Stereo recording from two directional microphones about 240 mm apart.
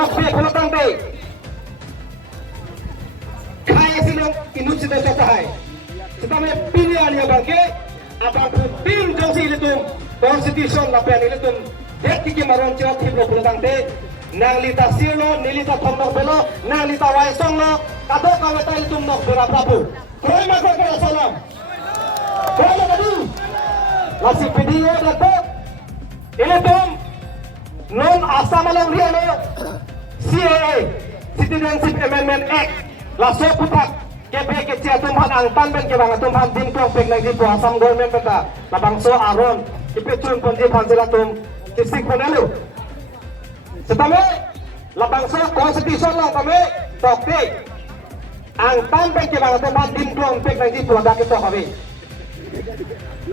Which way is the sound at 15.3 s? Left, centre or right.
Right.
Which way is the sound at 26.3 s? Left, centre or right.
Centre.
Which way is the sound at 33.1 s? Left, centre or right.
Centre.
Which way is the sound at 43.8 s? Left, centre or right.
Centre.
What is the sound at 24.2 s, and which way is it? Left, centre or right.
Speech, centre.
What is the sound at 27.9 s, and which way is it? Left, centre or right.
Speech, centre.